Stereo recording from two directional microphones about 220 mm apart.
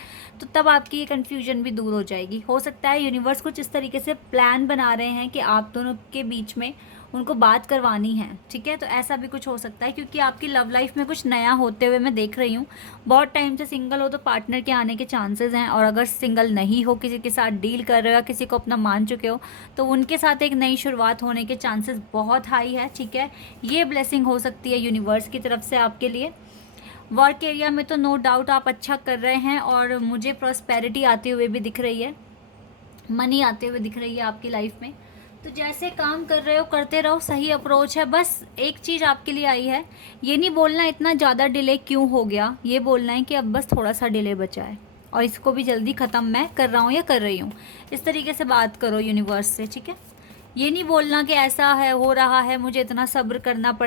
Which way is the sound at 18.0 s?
45° left (ahead or behind).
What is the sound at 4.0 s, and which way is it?
A woman's voice, 75° left (ahead or behind).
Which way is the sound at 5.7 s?
85° left.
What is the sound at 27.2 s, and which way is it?
A woman's voice, 50° left (ahead or behind).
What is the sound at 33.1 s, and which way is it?
A woman's voice, 50° left (ahead or behind).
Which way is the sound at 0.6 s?
35° left (ahead or behind).